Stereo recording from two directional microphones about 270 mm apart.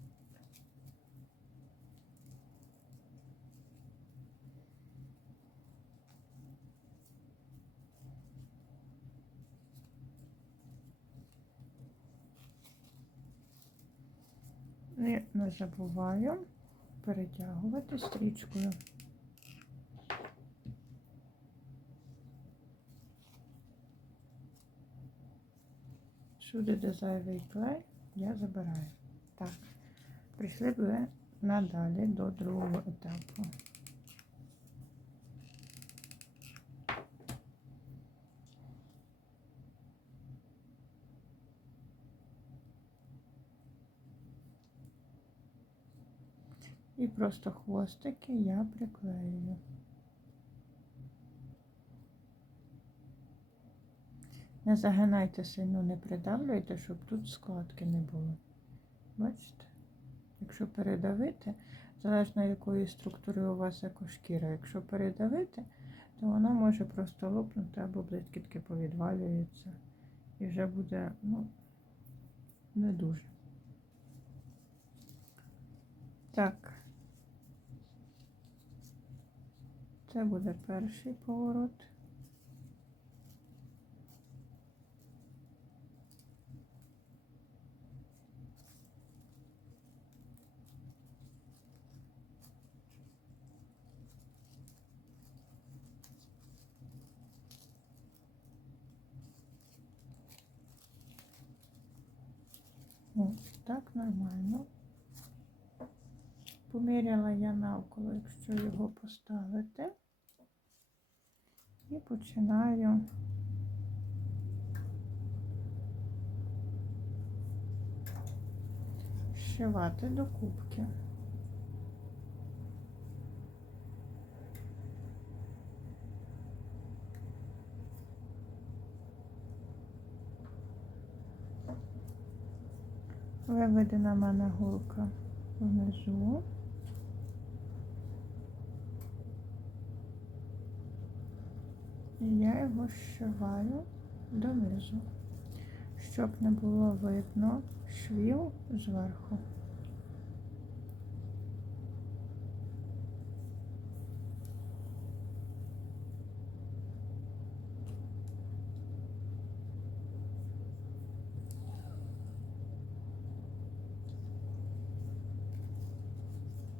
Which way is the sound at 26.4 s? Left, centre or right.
Centre.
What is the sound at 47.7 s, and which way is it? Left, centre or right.
Speech, centre.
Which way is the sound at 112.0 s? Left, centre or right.
Centre.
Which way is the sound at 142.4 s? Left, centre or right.
Centre.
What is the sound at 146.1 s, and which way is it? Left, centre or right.
Speech, centre.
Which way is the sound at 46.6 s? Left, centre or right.
Centre.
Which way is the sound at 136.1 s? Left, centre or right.
Centre.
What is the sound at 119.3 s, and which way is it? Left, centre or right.
A woman's voice, centre.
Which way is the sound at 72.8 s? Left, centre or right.
Centre.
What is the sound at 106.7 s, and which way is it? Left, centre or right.
Speech, centre.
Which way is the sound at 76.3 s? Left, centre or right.
Centre.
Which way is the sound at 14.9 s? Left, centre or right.
Centre.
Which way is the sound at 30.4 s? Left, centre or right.
Centre.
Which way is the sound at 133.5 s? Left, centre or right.
Centre.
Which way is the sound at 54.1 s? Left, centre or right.
Centre.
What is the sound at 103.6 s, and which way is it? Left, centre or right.
Speech, centre.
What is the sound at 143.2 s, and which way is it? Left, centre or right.
Speech, centre.